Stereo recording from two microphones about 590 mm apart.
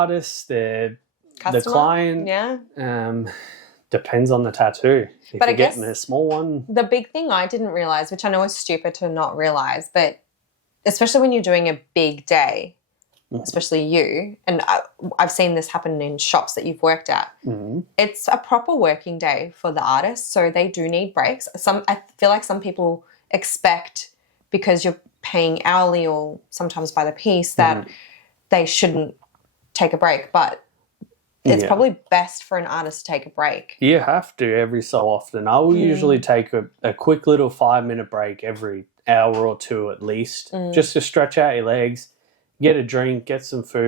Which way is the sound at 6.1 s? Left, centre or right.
Centre.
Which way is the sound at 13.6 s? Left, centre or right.
Left.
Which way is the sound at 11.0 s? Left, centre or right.
Left.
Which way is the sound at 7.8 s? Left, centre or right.
Left.